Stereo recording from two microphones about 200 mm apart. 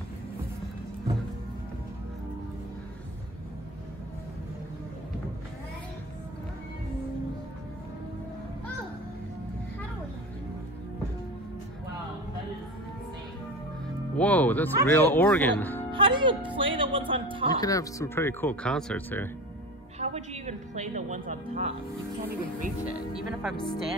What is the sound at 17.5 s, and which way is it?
Speech, 20° left (ahead or behind).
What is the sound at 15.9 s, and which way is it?
Speech, 25° right (ahead or behind).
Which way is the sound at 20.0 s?
35° right (ahead or behind).